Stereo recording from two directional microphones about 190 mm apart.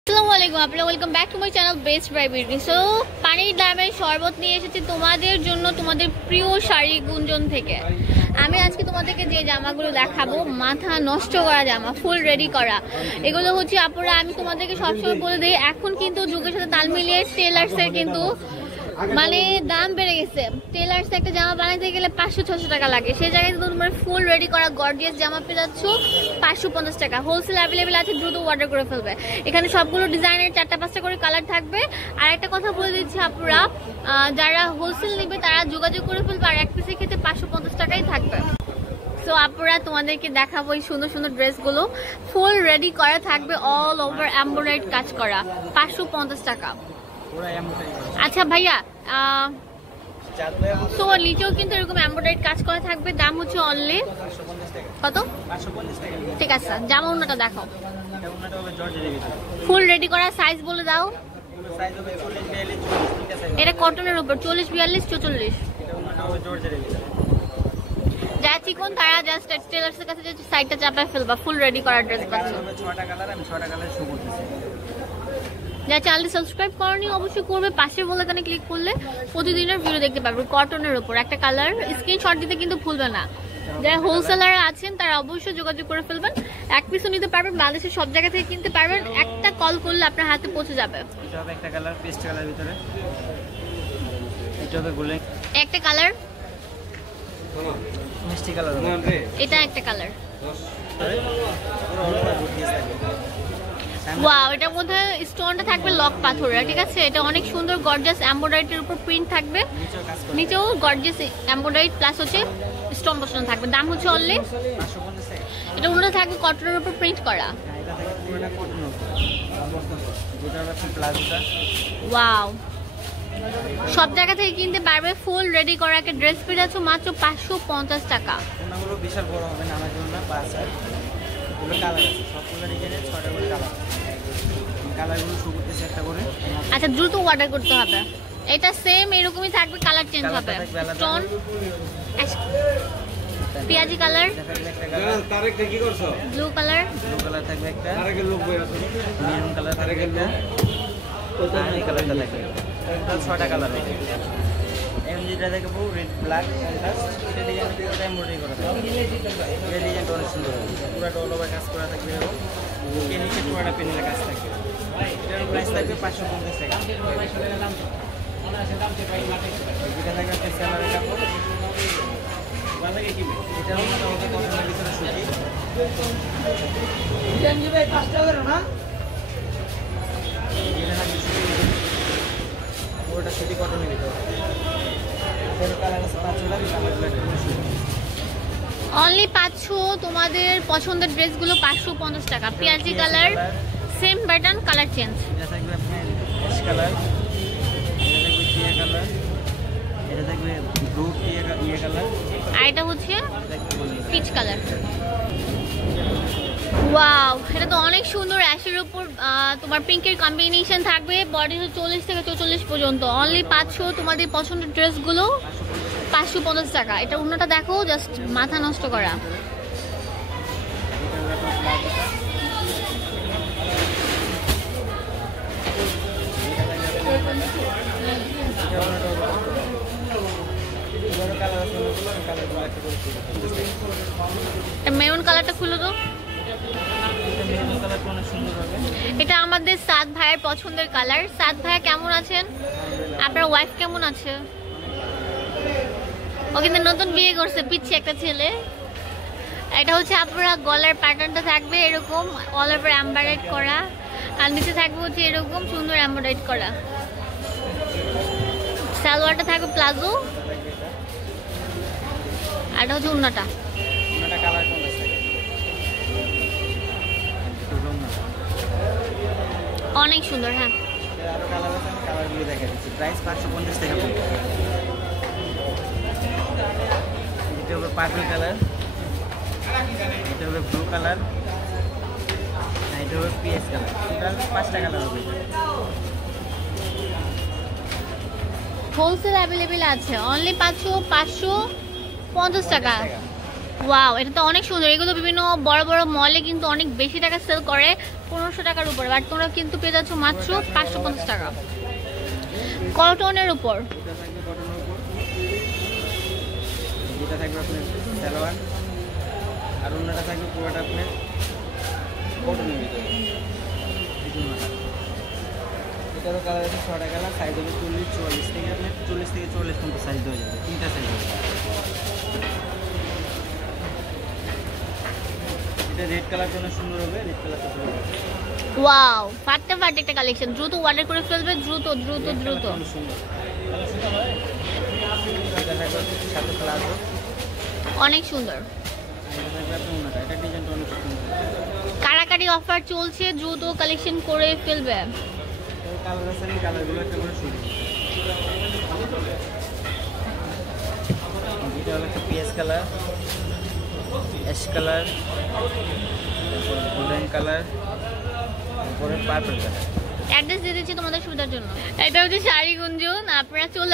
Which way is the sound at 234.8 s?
15° left (ahead or behind).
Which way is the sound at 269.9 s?
10° left (ahead or behind).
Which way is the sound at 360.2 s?
10° left (ahead or behind).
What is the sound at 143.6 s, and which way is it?
A woman's voice, 10° left (ahead or behind).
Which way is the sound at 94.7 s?
Centre (ahead or behind).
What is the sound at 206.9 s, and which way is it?
A woman's voice, 15° left (ahead or behind).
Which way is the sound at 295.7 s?
5° left (ahead or behind).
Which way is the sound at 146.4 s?
15° left (ahead or behind).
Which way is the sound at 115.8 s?
25° left (ahead or behind).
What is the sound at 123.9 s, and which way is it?
A woman's voice, 15° left (ahead or behind).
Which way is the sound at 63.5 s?
10° left (ahead or behind).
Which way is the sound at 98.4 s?
5° right (ahead or behind).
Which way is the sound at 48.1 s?
5° left (ahead or behind).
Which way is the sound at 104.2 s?
10° left (ahead or behind).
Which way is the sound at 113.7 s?
10° left (ahead or behind).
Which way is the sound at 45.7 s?
10° left (ahead or behind).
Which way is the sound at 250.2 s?
15° left (ahead or behind).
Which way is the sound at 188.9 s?
10° left (ahead or behind).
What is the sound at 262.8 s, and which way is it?
Speech, 15° left (ahead or behind).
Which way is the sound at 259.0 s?
5° left (ahead or behind).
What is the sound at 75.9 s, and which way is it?
A woman's voice, 5° left (ahead or behind).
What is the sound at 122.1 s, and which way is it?
A woman's voice, 10° left (ahead or behind).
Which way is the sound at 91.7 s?
5° right (ahead or behind).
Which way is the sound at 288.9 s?
20° right (ahead or behind).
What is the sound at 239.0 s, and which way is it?
A woman's voice, 10° left (ahead or behind).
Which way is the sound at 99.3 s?
5° left (ahead or behind).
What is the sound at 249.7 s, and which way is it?
A woman's voice, 15° left (ahead or behind).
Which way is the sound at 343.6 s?
5° right (ahead or behind).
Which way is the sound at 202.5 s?
10° left (ahead or behind).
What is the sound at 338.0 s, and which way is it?
A woman's voice, 15° left (ahead or behind).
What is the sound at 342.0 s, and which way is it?
Speech, 10° left (ahead or behind).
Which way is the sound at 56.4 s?
15° left (ahead or behind).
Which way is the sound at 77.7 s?
10° left (ahead or behind).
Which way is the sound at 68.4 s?
10° left (ahead or behind).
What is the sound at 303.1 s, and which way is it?
Speech, 5° right (ahead or behind).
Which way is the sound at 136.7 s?
10° left (ahead or behind).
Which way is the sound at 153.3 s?
15° right (ahead or behind).